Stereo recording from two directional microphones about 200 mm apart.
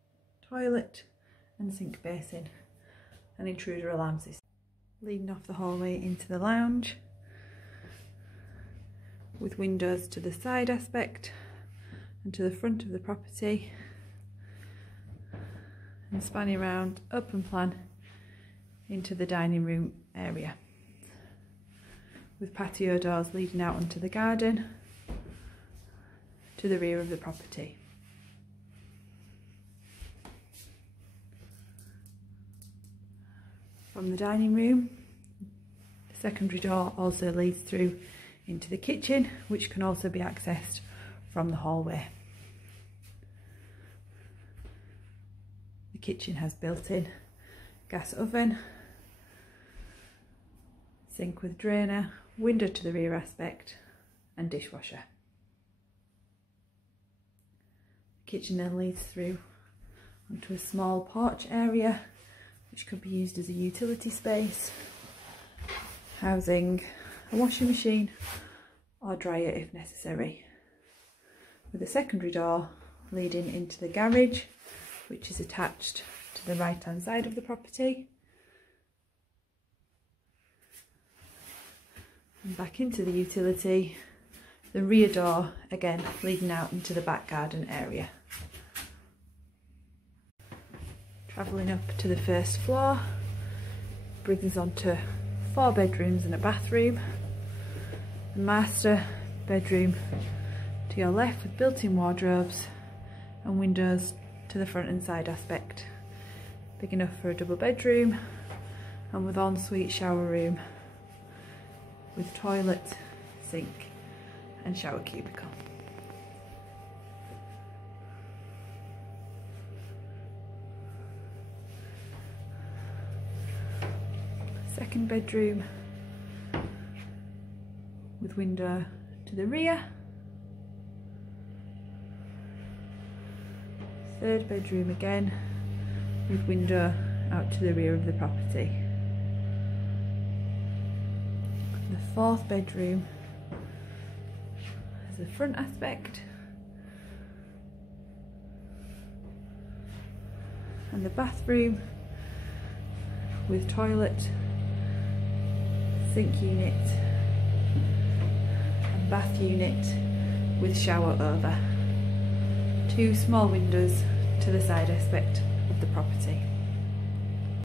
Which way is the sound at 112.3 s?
10° left (ahead or behind).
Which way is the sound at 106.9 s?
10° left (ahead or behind).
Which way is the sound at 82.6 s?
5° left (ahead or behind).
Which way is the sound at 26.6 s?
10° left (ahead or behind).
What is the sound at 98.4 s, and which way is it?
Speech, 10° left (ahead or behind).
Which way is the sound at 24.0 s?
5° left (ahead or behind).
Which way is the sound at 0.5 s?
Centre (ahead or behind).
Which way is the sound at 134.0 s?
10° left (ahead or behind).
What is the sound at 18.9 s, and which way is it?
Speech, 5° left (ahead or behind).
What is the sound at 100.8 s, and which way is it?
Speech, 10° left (ahead or behind).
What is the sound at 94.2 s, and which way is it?
Speech, 5° left (ahead or behind).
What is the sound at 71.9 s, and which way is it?
Speech, 10° left (ahead or behind).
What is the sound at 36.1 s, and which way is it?
Speech, 10° left (ahead or behind).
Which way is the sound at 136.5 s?
10° left (ahead or behind).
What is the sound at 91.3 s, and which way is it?
Speech, 5° left (ahead or behind).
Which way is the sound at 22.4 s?
5° left (ahead or behind).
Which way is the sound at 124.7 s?
10° left (ahead or behind).